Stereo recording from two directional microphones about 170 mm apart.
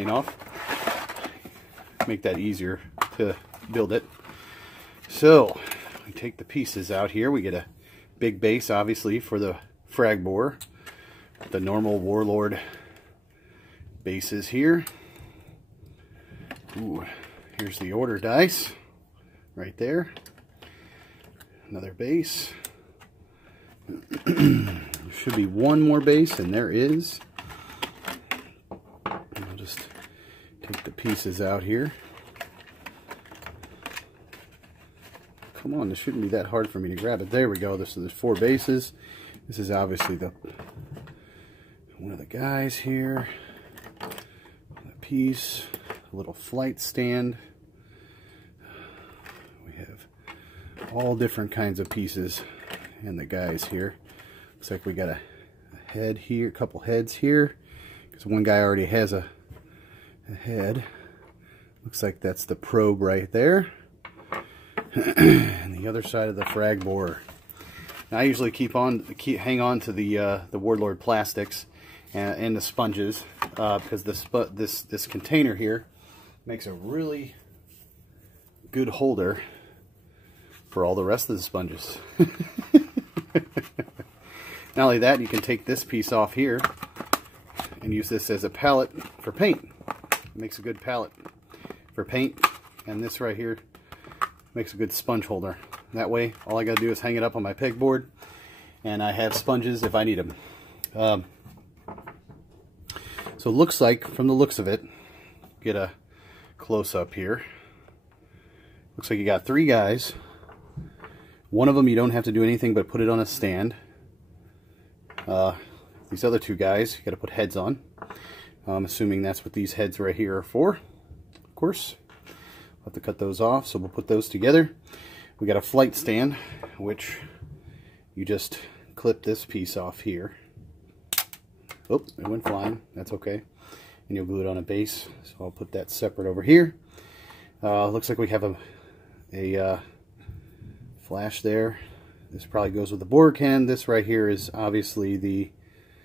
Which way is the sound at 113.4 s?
Centre (ahead or behind).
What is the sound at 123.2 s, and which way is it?
Speech, 25° right (ahead or behind).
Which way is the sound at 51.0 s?
35° right (ahead or behind).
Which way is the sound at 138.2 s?
30° right (ahead or behind).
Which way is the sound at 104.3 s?
30° right (ahead or behind).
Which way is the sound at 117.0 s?
5° right (ahead or behind).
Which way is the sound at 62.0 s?
40° right (ahead or behind).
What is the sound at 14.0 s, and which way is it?
Speech, centre (ahead or behind).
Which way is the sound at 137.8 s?
Centre (ahead or behind).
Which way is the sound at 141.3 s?
30° right (ahead or behind).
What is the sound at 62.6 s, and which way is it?
Speech, 45° right (ahead or behind).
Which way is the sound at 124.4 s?
Centre (ahead or behind).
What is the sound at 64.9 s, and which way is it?
Speech, 35° right (ahead or behind).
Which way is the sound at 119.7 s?
25° right (ahead or behind).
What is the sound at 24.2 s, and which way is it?
Music, 40° right (ahead or behind).